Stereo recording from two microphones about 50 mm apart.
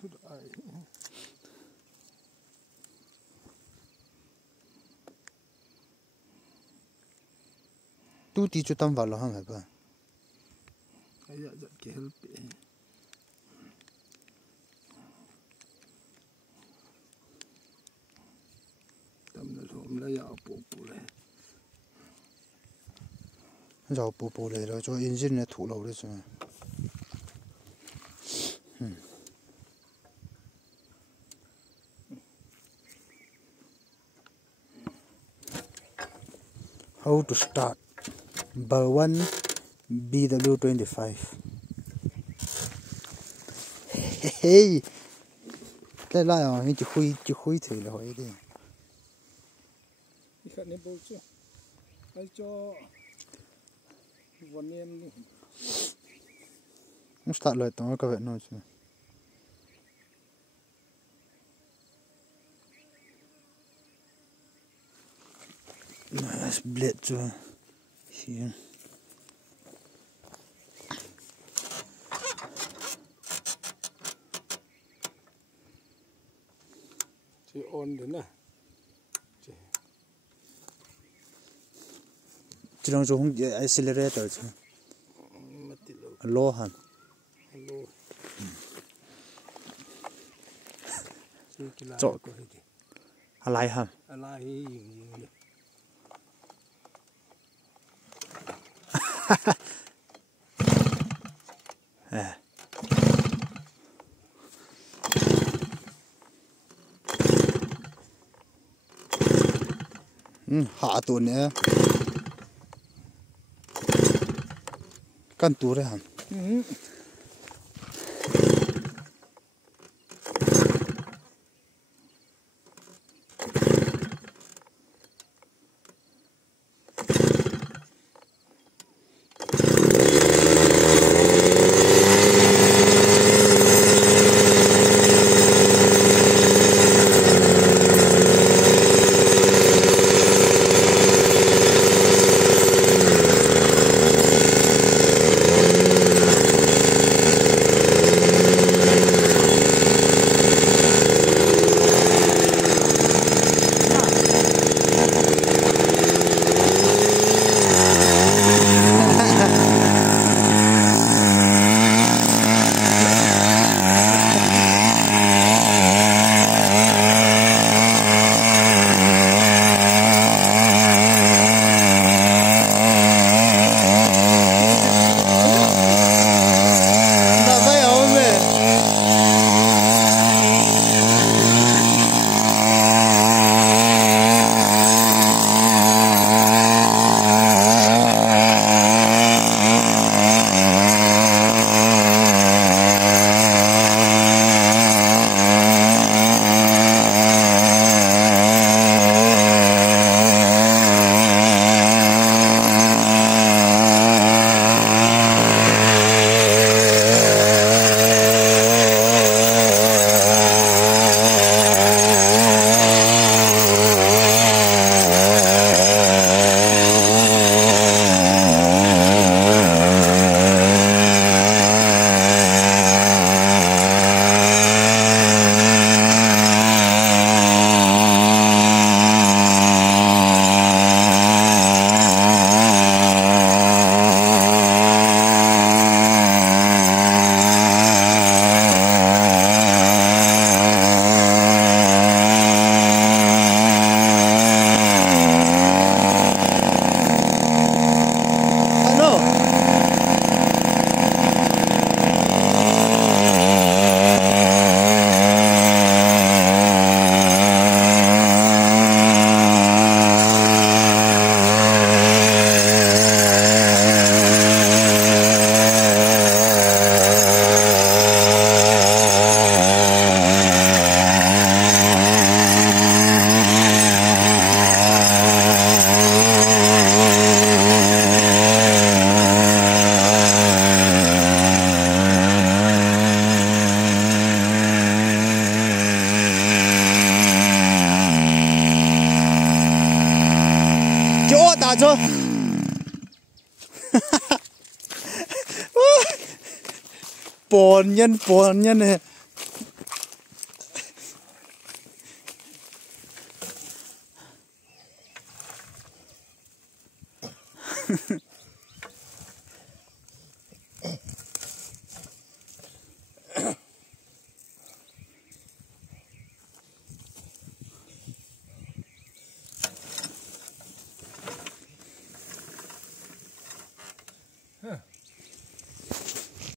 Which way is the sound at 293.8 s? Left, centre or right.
Centre.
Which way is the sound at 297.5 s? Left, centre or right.
Centre.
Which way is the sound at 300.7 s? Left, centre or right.
Centre.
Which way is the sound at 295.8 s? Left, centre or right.
Centre.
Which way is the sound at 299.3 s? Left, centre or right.
Centre.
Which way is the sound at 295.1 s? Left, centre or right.
Centre.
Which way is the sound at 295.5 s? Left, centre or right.
Centre.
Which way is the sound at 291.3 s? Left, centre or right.
Centre.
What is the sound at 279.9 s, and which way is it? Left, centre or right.
Chainsaw, centre.